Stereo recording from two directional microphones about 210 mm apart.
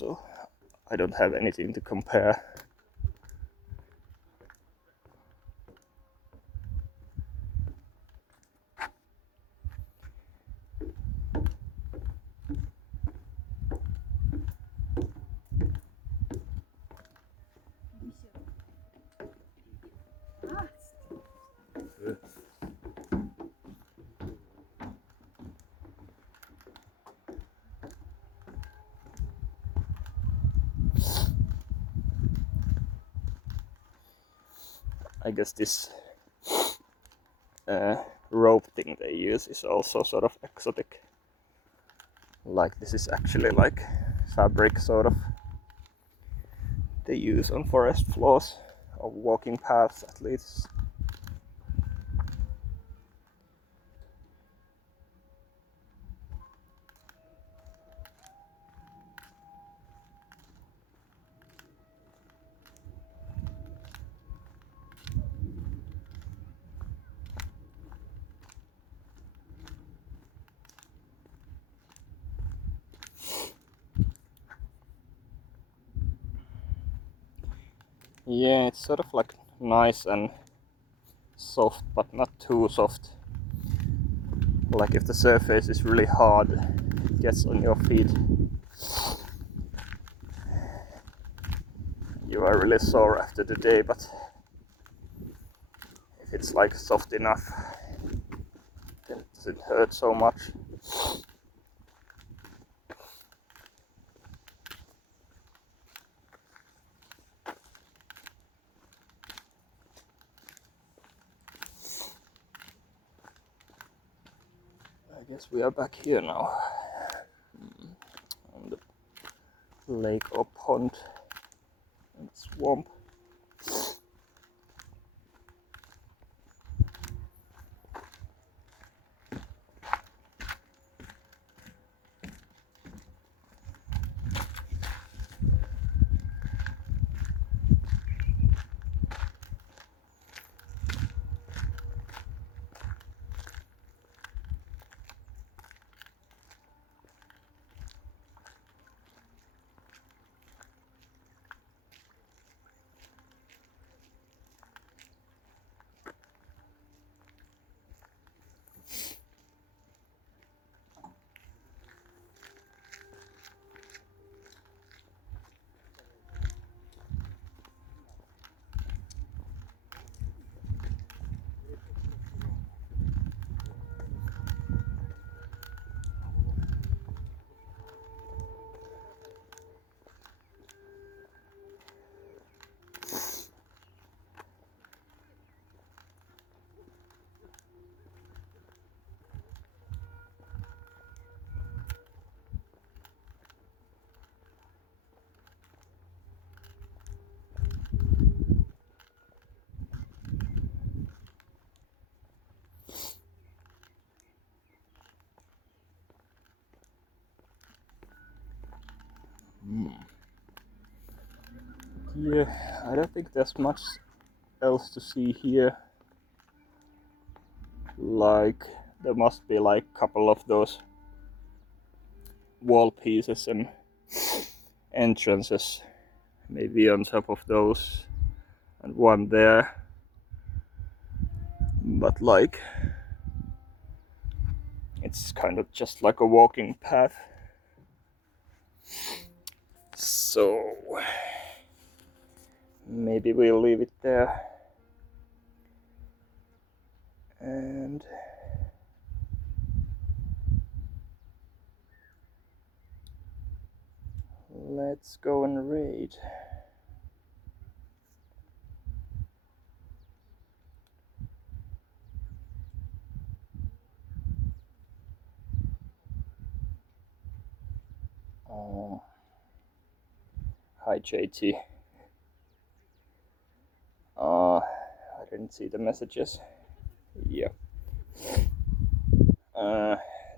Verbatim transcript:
so I don't have anything to compare. I guess this uh, rope thing they use is also sort of exotic. Like this is actually like fabric sort of they use on forest floors or walking paths at least. Yeah, it's sort of like nice and soft, but not too soft. Like if the surface is really hard, it gets on your feet. You are really sore after the day, but if it's like soft enough, then it doesn't hurt so much. I guess we are back here now on the lake or pond and swamp. Yeah, I don't think there's much else to see here. Like, there must be like a couple of those wall pieces and entrances, maybe on top of those, and one there. But like, it's kind of just like a walking path. So maybe we'll leave it there. And let's go and raid. Oh. Hi J T. Uh, I didn't see the messages. Yeah. Uh,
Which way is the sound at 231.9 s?
15° left (ahead or behind).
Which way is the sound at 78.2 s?
20° left (ahead or behind).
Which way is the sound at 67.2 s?
5° right (ahead or behind).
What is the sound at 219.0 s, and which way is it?
Speech, 35° left (ahead or behind).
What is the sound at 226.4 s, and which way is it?
Speech, 15° left (ahead or behind).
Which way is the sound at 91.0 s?
10° right (ahead or behind).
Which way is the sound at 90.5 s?
15° left (ahead or behind).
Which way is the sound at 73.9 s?
10° right (ahead or behind).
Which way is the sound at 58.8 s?
5° right (ahead or behind).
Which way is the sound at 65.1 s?
5° right (ahead or behind).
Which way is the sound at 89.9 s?
5° left (ahead or behind).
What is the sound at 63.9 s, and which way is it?
Music, 10° right (ahead or behind).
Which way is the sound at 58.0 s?
10° right (ahead or behind).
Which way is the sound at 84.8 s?
15° left (ahead or behind).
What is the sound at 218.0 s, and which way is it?
Speech, 15° left (ahead or behind).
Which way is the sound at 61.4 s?
5° right (ahead or behind).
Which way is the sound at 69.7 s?
5° right (ahead or behind).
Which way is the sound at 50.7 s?
15° right (ahead or behind).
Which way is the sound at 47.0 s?
10° left (ahead or behind).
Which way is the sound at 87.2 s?
20° left (ahead or behind).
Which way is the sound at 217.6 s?
10° right (ahead or behind).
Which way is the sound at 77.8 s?
5° right (ahead or behind).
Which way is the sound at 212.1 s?
25° left (ahead or behind).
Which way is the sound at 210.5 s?
Centre (ahead or behind).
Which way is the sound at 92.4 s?
20° left (ahead or behind).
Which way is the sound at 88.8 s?
20° left (ahead or behind).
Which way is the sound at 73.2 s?
10° left (ahead or behind).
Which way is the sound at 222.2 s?
30° left (ahead or behind).